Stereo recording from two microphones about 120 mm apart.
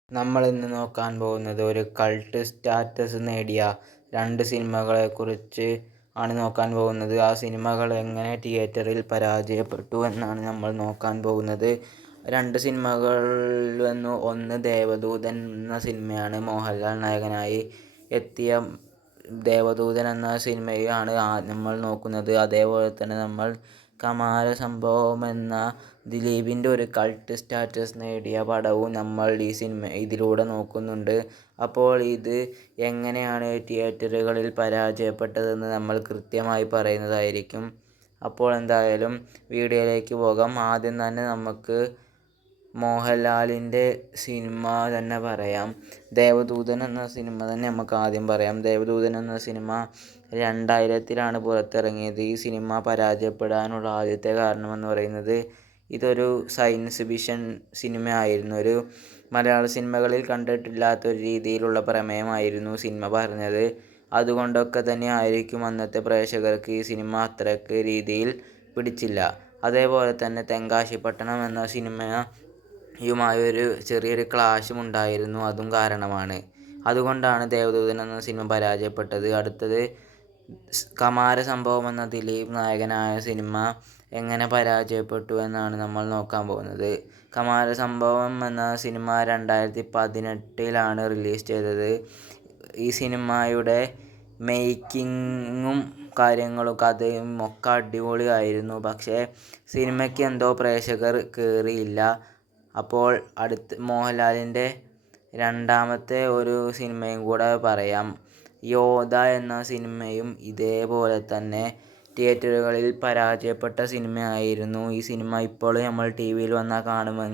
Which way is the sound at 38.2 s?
20° right (ahead or behind).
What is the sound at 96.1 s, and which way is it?
Speech, 25° right (ahead or behind).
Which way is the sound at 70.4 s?
25° right (ahead or behind).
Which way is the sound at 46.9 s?
35° right (ahead or behind).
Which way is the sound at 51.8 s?
30° right (ahead or behind).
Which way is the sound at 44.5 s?
20° right (ahead or behind).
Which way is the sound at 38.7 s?
30° right (ahead or behind).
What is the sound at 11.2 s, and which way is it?
Speech, 35° right (ahead or behind).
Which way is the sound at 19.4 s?
45° right (ahead or behind).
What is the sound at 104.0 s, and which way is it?
Speech, 25° right (ahead or behind).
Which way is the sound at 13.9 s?
25° right (ahead or behind).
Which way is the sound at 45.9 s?
30° right (ahead or behind).